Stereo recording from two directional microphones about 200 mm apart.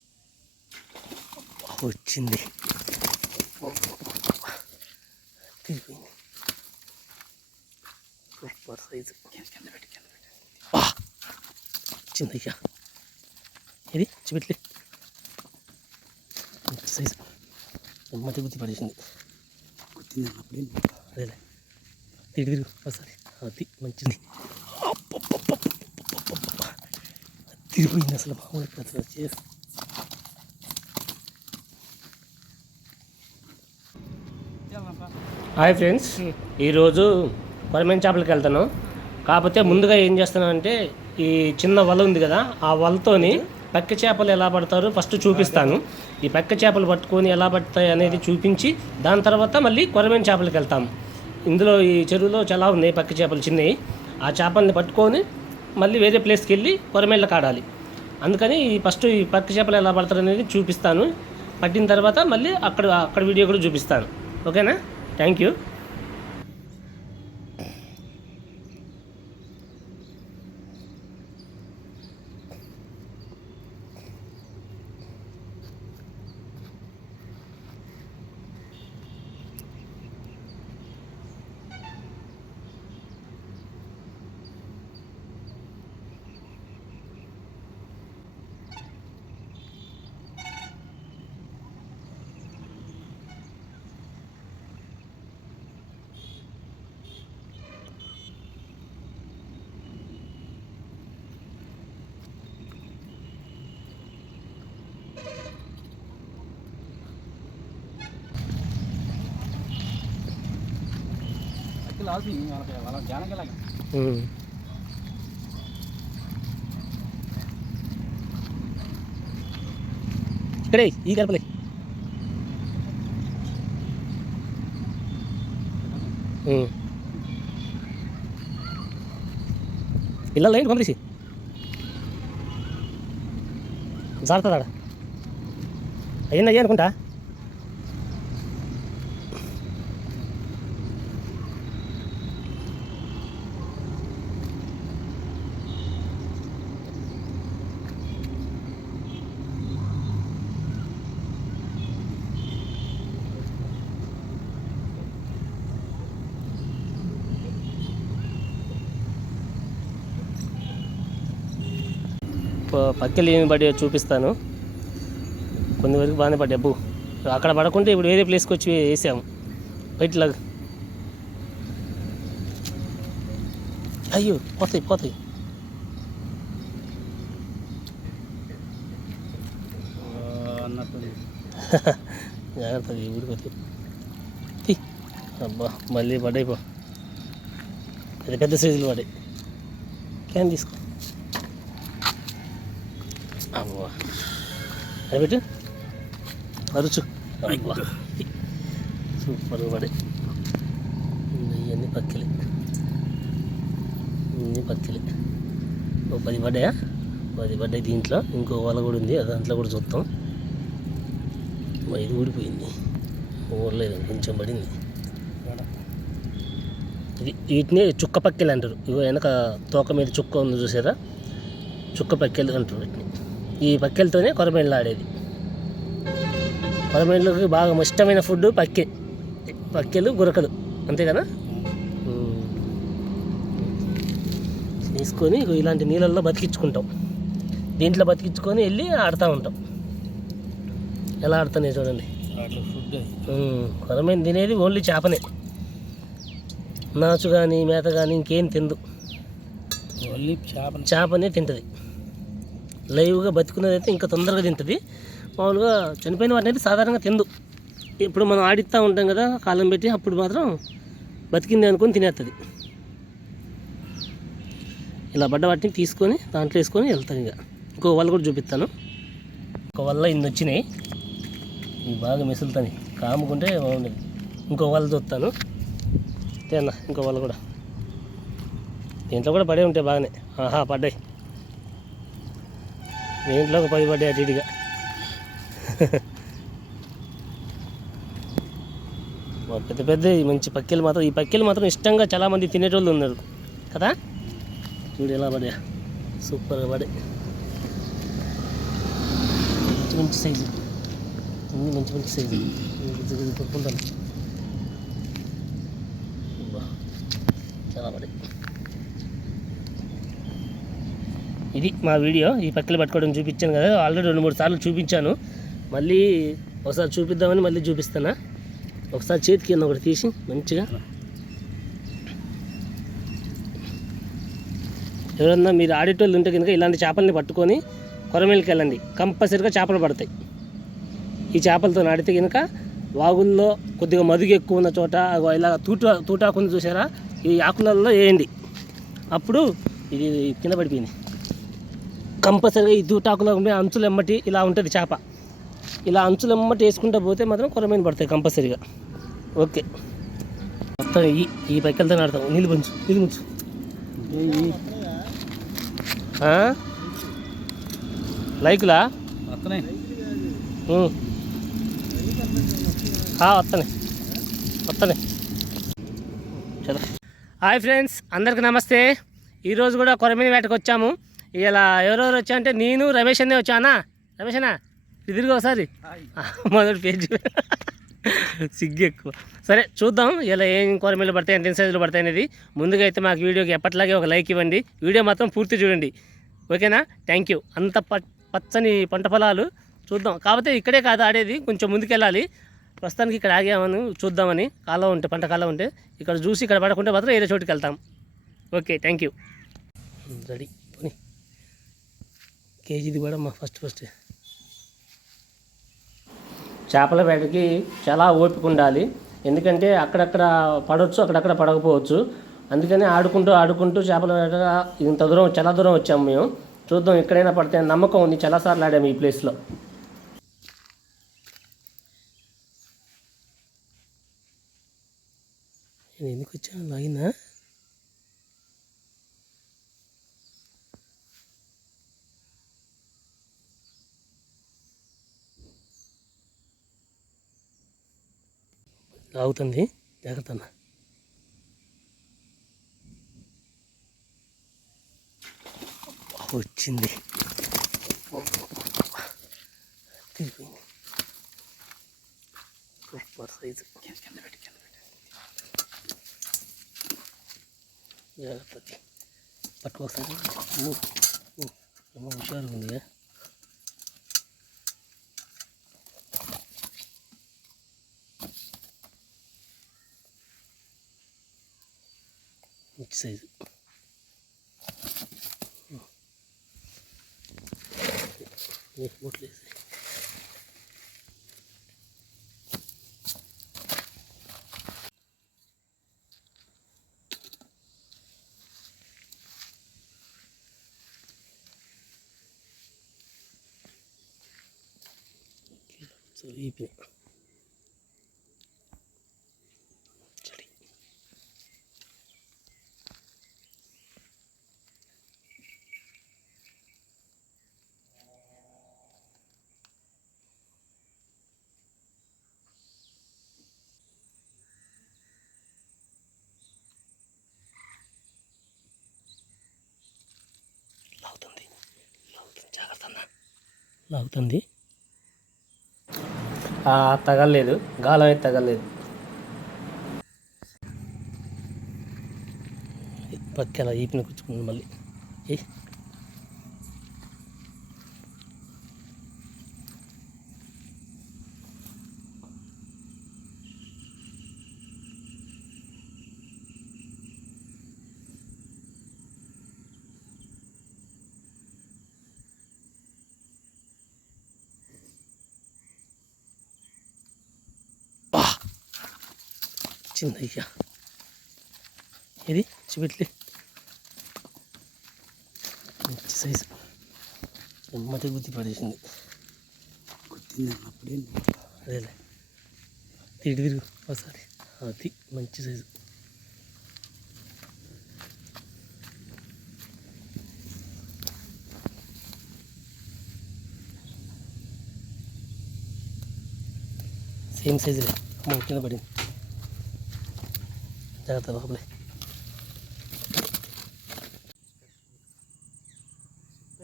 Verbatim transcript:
వచ్చింది. తిరిగిపోయింది. Super size వచ్చిందయ్యా. ఇది చూపెట్లే సైజు మధ్య గుర్తి పడేసింది. గుర్తింది అదేలే. తిరిగి తిరుగు ఒకసారి. అది మంచిది. తిరిగిపోయింది అసలు మామూలు అసలు చేసి. హాయ్ ఫ్రెండ్స్, ఈరోజు కొరమేను చేపలకి వెళ్తాను. కాకపోతే ముందుగా ఏం చేస్తానంటే ఈ చిన్న వల ఉంది కదా, ఆ వలతోని పక్క చేపలు ఎలా పడతారో ఫస్ట్ చూపిస్తాను. ఈ పక్క చేపలు పట్టుకొని ఎలా పడతాయి అనేది చూపించి దాని తర్వాత మళ్ళీ కొరమేను చేపలకి వెళ్తాము. ఇందులో ఈ చెరువులో చాలా ఉన్నాయి పక్క చేపలు చిన్నవి. ఆ చేపల్ని పట్టుకొని మళ్ళీ వేరే ప్లేస్కి వెళ్ళి కొరమేళ్ళకి ఆడాలి. అందుకని ఫస్ట్ ఈ పక్క చేపలు ఎలా పడతారు అనేది చూపిస్తాను. పట్టిన తర్వాత మళ్ళీ అక్కడ అక్కడ వీడియో కూడా చూపిస్తాను. ఓకేనా? Thank you. ఇక్కడే ఈ కలపలే. పిల్లలు ఏంటి పంపించి జారుతుందా? అయ్యింది అయ్యా అనుకుంటా. పక్కలు ఏమి పడి చూపిస్తాను. కొన్ని వరకు బాగానే పడ్డాయి. అబ్బు అక్కడ పడకుంటే ఇప్పుడు వేరే ప్లేస్కి వచ్చి వేసాము. బయటలాగా Ayun, pati, pati. జాగ్రత్తగా ఊడిపోతే తీ. అబ్బా మళ్ళీ పడ్డాయి పో, పెద్ద పెద్ద సైజులు పడ్డాయి. క్యాన్ తీసుకో. అబ్బా అది పెట్టు, అరుచు. అబ్బా సూపర్గా పడే. ఇవన్నీ పక్కిలే, ఇవన్నీ పక్కిలే. ఓ పది పడ్డాయా? పది పడ్డాయి. దీంట్లో ఇంకో వల కూడా ఉంది, దాంట్లో కూడా చూస్తాం. ఇది ఊడిపోయింది, ఊరలేదు, కొంచెం పడింది. ఇది వీటిని చుక్క పక్కెలు అంటారు. ఇవి వెనక తోక మీద చుక్క ఉంది చూసారా, చుక్క పక్కెలు అంటారు వీటిని. ఈ పక్కెలతోనే కొరమేళ్ళు ఆడేది. కొరమేళ్ళకి బాగా ఇష్టమైన ఫుడ్ పక్కె, పక్కెలు గురకలు, అంతే కదా. తీసుకొని ఇలాంటి నీళ్ళల్లో బతికించుకుంటాం. దీంట్లో బతికించుకొని వెళ్ళి ఆడుతూ ఉంటాం. ఎలా ఆడుతున్నాయి చూడండి. కొరమేను తినేది ఓన్లీ చేపనే, నాచు కానీ మేత కానీ ఇంకేం తిందు, ఓన్లీ చేప చేపనే తింటుంది. లైవ్గా బతుకున్నది అయితే ఇంకా తొందరగా తింటుంది. మామూలుగా చనిపోయిన వాటిని అయితే సాధారణంగా తిందు. ఇప్పుడు మనం ఆడిస్తూ ఉంటాం కదా కాలం పెట్టి, అప్పుడు మాత్రం బతికింది అనుకొని తినేస్తుంది. ఇలా పడ్డ వాటిని తీసుకొని దాంట్లో వేసుకొని వెళ్తాను. ఇక ఇంకో వల్ల కూడా చూపిస్తాను. ఒక వల్ల ఇన్ని వచ్చినాయి, ఇవి బాగా మిసులుతాయి, కాముకుంటే బాగుండేది. ఇంకో వల్ల చూస్తాను అన్న, ఇంకో వల్ల కూడా దీంట్లో కూడా పడే ఉంటాయి బాగానే. ఆహా పడ్డాయి, దీంట్లో ఒక పది పడ్డాయి అటు ఇటుగా. పెద్ద పెద్ద మంచి పక్కెలు మాత్రం, ఈ పక్కెలు మాత్రం ఇష్టంగా చాలామంది తినేటోళ్ళు ఉన్నారు కదా. చూడు ఎలా పడ్డా, సూపర్గా పడే, మంచి మంచి సైజు, మంచి మంచి సైజు కొట్టుకుంటాను. చాలా పడే. ఇది మా వీడియో. ఈ పక్కలు పట్టుకోవడం చూపించాను కదా, ఆల్రెడీ రెండు మూడు సార్లు చూపించాను. మళ్ళీ ఒకసారి చూపిద్దామని మళ్ళీ చూపిస్తానా. ఒకసారి చేతి కింద ఒకటి తీసి మంచిగా, ఎవరన్నా మీరు ఆడేటోళ్ళు ఉంటే కనుక ఇలాంటి చేపల్ని పట్టుకొని కొరమేళ్ళకి వెళ్ళండి, కంపల్సరీగా చేపలు పడతాయి. ఈ చేపలతో ఆడితే కనుక వాగుల్లో కొద్దిగా మదుగు ఎక్కువ ఉన్న చోట ఇలా తూట తూటాకుని చూసారా, ఈ ఆకులలో వేయండి. అప్పుడు ఇది కింద పడిపోయింది. కంపల్సరీగా ఈ తూటాకులో ఉండే అంచులు ఎమ్మటి ఇలా ఉంటుంది చేప. ఇలా అంచులు ఎమ్మటి వేసుకుంటూ పోతే మాత్రం కొరమేలు పడతాయి కంపల్సరీగా. ఓకే, మొత్తం ఈ ఈ పైకలతో ఆడతాం. నీళ్ళు పుంచు నీళ్ళు పుంచు లైకులా వస్తున్నాయి వస్తున్నాయి వస్తున్నాయి చలో. హాయ్ ఫ్రెండ్స్, అందరికీ నమస్తే. ఈరోజు కూడా కొరమేను వేటకు వచ్చాము. ఇలా ఎవరెవరు వచ్చా అంటే నేను రమేష్ అనే వచ్చానా. రమేష్ అన్నా తిరిగి ఒకసారి మొదటి పేజ్ సిగ్గు ఎక్కువ. సరే చూద్దాం ఇలా ఏం కొరమేలు పడతాయి, ఎంత సైజులు పడతాయి అనేది. ముందుగా అయితే మాకు వీడియోకి ఎప్పటిలాగే ఒక లైక్ ఇవ్వండి. వీడియో మాత్రం పూర్తి చూడండి, ఓకేనా? Thank you. అంత పచ్చని పంట పొలాలు చూద్దాం. కాకపోతే ఇక్కడే కాదు ఆడేది, కొంచెం ముందుకెళ్ళాలి. ప్రస్తుతానికి ఇక్కడ ఆగామని చూద్దామని. కాలం ఉంటే పంట కాలం ఉంటే ఇక్కడ చూసి ఇక్కడ పడకుంటే మాత్రం వేరే చోటుకి వెళ్తాం. Okay, thank you. రెడీ పోనీ కేజీది కూడా మా ఫస్ట్ ఫస్ట్ చేపల వేటకి చాలా ఓపిక ఉండాలి. ఎందుకంటే అక్కడక్కడ పడవచ్చు, అక్కడక్కడ పడకపోవచ్చు. అందుకని ఆడుకుంటూ ఆడుకుంటూ చేపల వేట ఇంత దూరం చాలా దూరం వచ్చాము మేము. చూద్దాం ఎక్కడైనా పడితే నమ్మకం ఉంది. చాలాసార్లు ఆడాము ఈ ప్లేస్లో. నేను ఎందుకు వచ్చాను లాగినా లాగుతుంది, జాగ్రత్త అన్న. వచ్చింది, తిరిగిపోయింది. Super size. జాగ్రత్త పట్టుకోసారి. హుషారుగా ఉంది. మంచి సైజు. బొట్లు వేసి ఈపి లాగుతుంది లాగుతుంది జాగ్రత్త అన్న. లాగుతుంది, తగలేదు, గాలం అయితే తగలేదు. పక్క అలా ఈపిన కూర్చుకుంది మళ్ళీ. చిన్నయ్యా ఇది చూపెట్లే మంచి సైజు. ఎమ్మటి గుత్తి పడేసింది. గుర్తింది అప్పుడే. అదేలే తిరిగి తిరుగు ఒకసారి. అది మంచి సైజు. సేమ్ సైజులే. అమ్మ కింద పడింది, జాగ్రత్త లోపలే.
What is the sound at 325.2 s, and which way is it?
Speech, centre (ahead or behind).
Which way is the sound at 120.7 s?
Centre (ahead or behind).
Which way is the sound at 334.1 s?
Centre (ahead or behind).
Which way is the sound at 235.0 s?
Centre (ahead or behind).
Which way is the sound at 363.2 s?
Centre (ahead or behind).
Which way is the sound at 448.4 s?
Centre (ahead or behind).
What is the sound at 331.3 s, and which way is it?
Speech, centre (ahead or behind).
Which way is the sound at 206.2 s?
5° left (ahead or behind).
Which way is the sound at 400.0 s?
5° left (ahead or behind).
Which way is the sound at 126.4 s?
5° left (ahead or behind).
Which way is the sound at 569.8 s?
10° right (ahead or behind).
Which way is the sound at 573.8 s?
15° right (ahead or behind).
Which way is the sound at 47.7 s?
Centre (ahead or behind).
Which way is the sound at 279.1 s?
5° left (ahead or behind).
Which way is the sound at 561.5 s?
Centre (ahead or behind).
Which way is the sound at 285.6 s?
5° left (ahead or behind).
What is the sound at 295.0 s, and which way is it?
Speech, centre (ahead or behind).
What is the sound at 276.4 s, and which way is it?
Speech, centre (ahead or behind).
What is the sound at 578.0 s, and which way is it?
Walk, centre (ahead or behind).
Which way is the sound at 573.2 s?
Centre (ahead or behind).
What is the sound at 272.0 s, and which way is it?
Speech, 5° left (ahead or behind).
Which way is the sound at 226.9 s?
5° right (ahead or behind).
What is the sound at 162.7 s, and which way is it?
Speech, 5° left (ahead or behind).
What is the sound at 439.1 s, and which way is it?
Speech, centre (ahead or behind).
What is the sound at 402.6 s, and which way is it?
Speech, centre (ahead or behind).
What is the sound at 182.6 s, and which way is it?
Speech, 5° left (ahead or behind).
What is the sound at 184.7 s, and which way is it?
Speech, 5° left (ahead or behind).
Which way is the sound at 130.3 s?
5° left (ahead or behind).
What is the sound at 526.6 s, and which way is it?
Speech, 10° right (ahead or behind).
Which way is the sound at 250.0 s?
35° left (ahead or behind).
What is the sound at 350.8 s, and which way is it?
Speech, 5° left (ahead or behind).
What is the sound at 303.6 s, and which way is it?
Speech, 35° left (ahead or behind).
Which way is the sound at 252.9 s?
Centre (ahead or behind).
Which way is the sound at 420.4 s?
Centre (ahead or behind).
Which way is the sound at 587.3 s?
5° left (ahead or behind).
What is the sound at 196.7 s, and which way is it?
Speech, 5° left (ahead or behind).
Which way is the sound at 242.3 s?
35° left (ahead or behind).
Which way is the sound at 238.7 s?
Centre (ahead or behind).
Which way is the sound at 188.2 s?
5° left (ahead or behind).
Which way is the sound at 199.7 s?
5° left (ahead or behind).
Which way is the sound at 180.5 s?
30° right (ahead or behind).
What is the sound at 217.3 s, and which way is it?
Speech, centre (ahead or behind).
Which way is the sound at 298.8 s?
30° right (ahead or behind).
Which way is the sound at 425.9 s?
5° left (ahead or behind).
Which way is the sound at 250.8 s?
Centre (ahead or behind).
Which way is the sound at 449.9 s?
5° left (ahead or behind).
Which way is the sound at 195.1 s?
5° left (ahead or behind).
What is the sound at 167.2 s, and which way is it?
Speech, 5° left (ahead or behind).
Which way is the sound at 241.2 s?
Centre (ahead or behind).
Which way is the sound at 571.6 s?
Centre (ahead or behind).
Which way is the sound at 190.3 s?
Centre (ahead or behind).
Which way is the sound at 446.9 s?
10° left (ahead or behind).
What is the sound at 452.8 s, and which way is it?
Snake, 5° left (ahead or behind).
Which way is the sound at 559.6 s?
Centre (ahead or behind).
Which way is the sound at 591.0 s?
Centre (ahead or behind).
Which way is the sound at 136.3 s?
10° left (ahead or behind).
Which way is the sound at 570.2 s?
15° right (ahead or behind).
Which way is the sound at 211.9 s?
Centre (ahead or behind).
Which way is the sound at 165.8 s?
10° left (ahead or behind).